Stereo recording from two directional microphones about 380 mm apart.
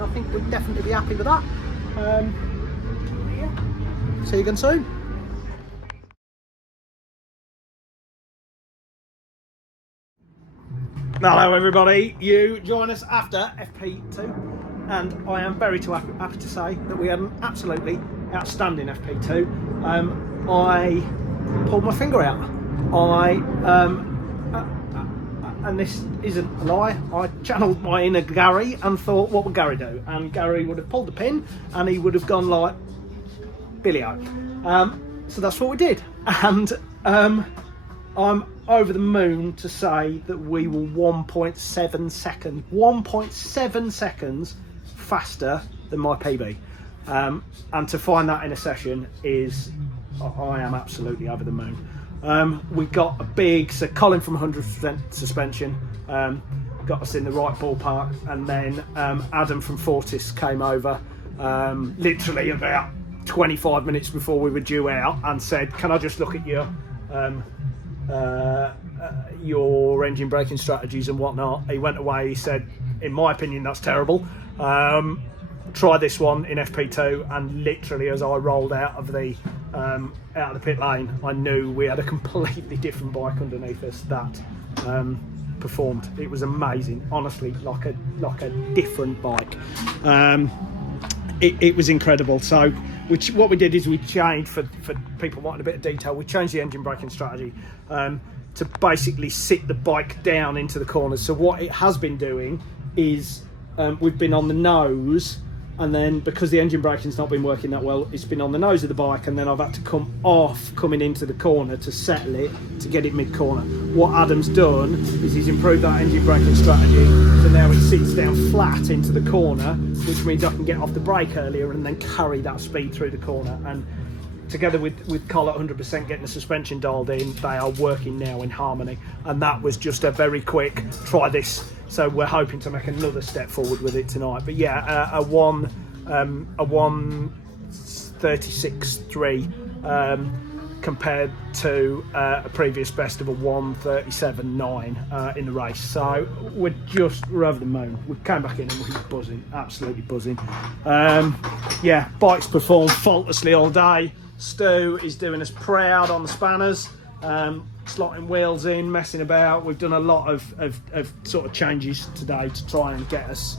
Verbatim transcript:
I think we'd definitely be happy with that. Um, yeah. See you again soon. Hello everybody, you join us after F P two, and I am very too happy, happy to say that we had an absolutely outstanding F P two. Um, I pulled my finger out. I um, uh, uh, and this isn't a lie, I channeled my inner Gary and thought, what would Gary do? And Gary would have pulled the pin and he would have gone like Billy-O. Um, so that's what we did, and um, I'm over the moon to say that we were one point seven seconds, one point seven seconds faster than my P B. Um, and to find that in a session is, I am absolutely over the moon. Um, we got a big, so Colin from one hundred percent suspension um, got us in the right ballpark, and then um, Adam from Fortis came over um, literally about twenty-five minutes before we were due out and said, can I just look at your um, Uh, uh, your engine braking strategies and whatnot. He went away, he said, in my opinion that's terrible, um, try this one in F P two, and literally as I rolled out of the um, out of the pit lane, I knew we had a completely different bike underneath us that um, performed. It was amazing, honestly, like a like a different bike. Um, it, it was incredible. So Which, what we did is we changed, for, for people wanting a bit of detail, we changed the engine braking strategy um, to basically sit the bike down into the corners. So what it has been doing is um, we've been on the nose, and then because the engine braking's not been working that well, it's been on the nose of the bike, and then I've had to come off coming into the corner to settle it, to get it mid-corner. What Adam's done is he's improved that engine braking strategy, so now it sits down flat into the corner, which means I can get off the brake earlier and then carry that speed through the corner. And together with, with Col at one hundred percent getting the suspension dialed in, they are working now in harmony. And that was just a very quick try this. So we're hoping to make another step forward with it tonight. But yeah, a, a one, um, a one thirty-six point three um, compared to uh, a previous best of a one thirty-seven point nine uh, in the race. So we're just we're over the moon. We came back in and we were buzzing, absolutely buzzing. Um, yeah, bikes performed faultlessly all day. Stu is doing us proud on the spanners. Um, slotting wheels in, messing about. We've done a lot of, of, of sort of changes today to try and get us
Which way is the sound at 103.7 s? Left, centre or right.
Centre.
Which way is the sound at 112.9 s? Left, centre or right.
Centre.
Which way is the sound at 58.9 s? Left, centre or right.
Centre.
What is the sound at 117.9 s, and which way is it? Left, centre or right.
Speech, centre.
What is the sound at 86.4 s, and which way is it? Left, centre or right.
Speech, centre.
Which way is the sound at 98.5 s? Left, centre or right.
Centre.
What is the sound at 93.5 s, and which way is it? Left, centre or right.
Speech, left.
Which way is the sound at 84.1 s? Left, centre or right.
Centre.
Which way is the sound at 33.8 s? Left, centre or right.
Centre.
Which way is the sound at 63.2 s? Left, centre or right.
Centre.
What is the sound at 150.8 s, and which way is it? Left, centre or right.
Speech, centre.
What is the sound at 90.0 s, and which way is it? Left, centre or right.
Speech, left.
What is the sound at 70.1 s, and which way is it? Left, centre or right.
Speech, centre.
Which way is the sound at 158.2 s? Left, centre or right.
Centre.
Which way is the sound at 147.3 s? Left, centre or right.
Centre.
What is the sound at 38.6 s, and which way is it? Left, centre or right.
Speech, centre.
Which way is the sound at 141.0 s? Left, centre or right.
Centre.